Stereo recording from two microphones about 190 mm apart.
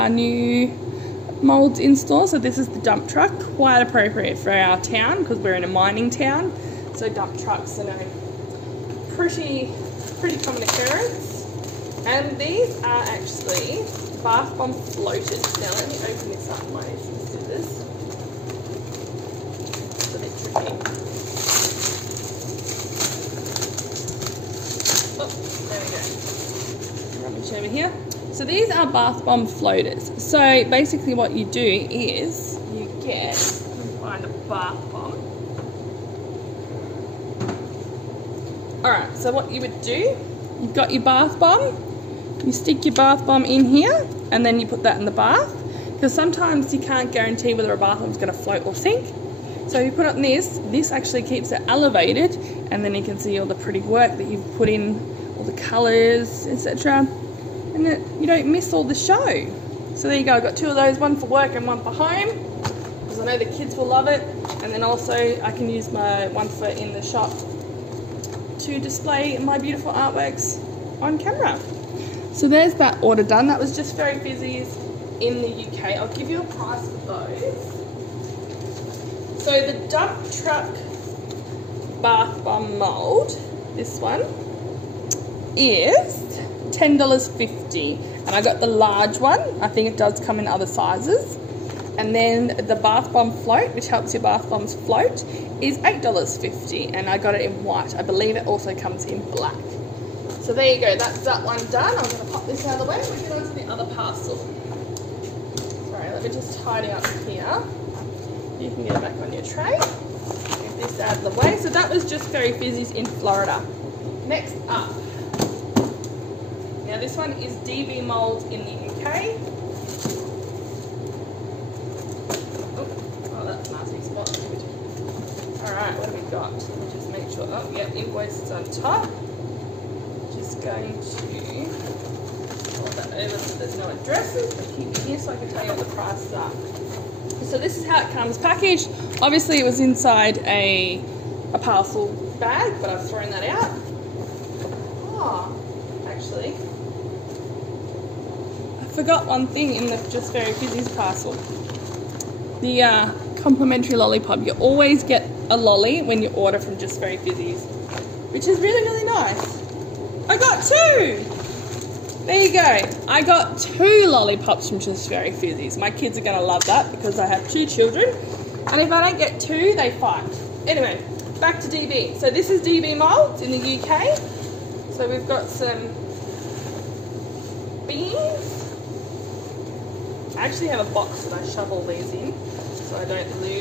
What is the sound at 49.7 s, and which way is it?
A woman's voice, 60° right (ahead or behind).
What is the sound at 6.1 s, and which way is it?
Speech, 60° right (ahead or behind).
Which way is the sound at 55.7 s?
35° right (ahead or behind).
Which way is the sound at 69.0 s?
40° right (ahead or behind).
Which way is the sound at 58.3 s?
40° right (ahead or behind).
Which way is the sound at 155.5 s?
25° right (ahead or behind).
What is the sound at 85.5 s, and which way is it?
A woman's voice, 20° right (ahead or behind).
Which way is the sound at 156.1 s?
35° right (ahead or behind).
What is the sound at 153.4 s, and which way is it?
Speech, 25° right (ahead or behind).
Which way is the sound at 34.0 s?
Centre (ahead or behind).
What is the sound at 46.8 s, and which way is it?
A woman's voice, 60° right (ahead or behind).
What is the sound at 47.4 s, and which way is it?
Speech, 45° right (ahead or behind).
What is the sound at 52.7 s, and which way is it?
Speech, 40° right (ahead or behind).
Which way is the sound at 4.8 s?
60° right (ahead or behind).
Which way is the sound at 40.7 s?
35° right (ahead or behind).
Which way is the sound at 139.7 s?
30° right (ahead or behind).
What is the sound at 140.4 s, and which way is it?
A woman's voice, 55° right (ahead or behind).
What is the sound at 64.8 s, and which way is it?
Speech, 50° right (ahead or behind).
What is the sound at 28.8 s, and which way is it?
A woman's voice, 35° right (ahead or behind).